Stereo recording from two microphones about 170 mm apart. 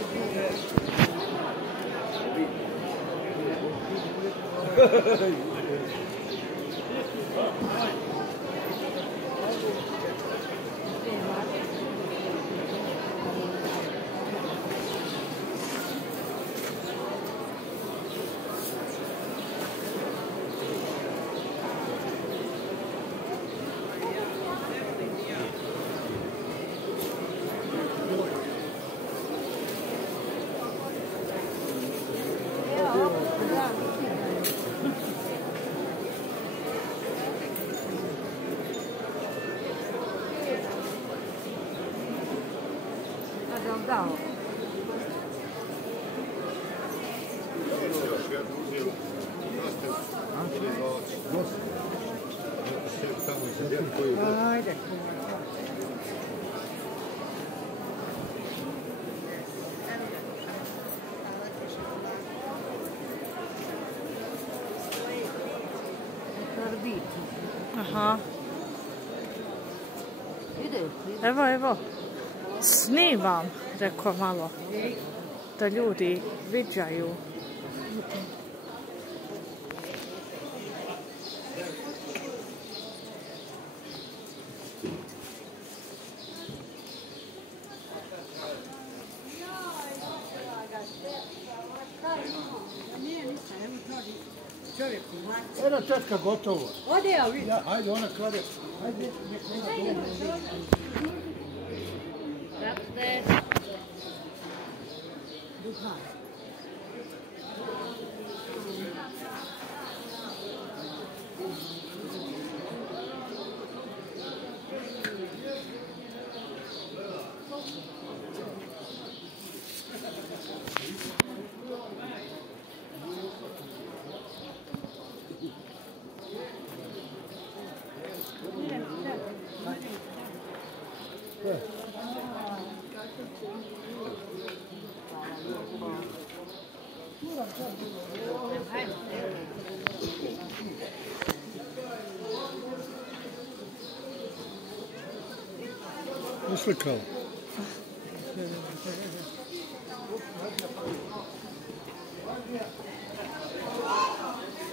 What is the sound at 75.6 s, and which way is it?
A woman's voice, 15° left (ahead or behind).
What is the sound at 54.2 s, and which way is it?
Speech, 75° left (ahead or behind).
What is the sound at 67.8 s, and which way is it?
A woman's voice, 5° left (ahead or behind).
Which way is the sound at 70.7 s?
10° left (ahead or behind).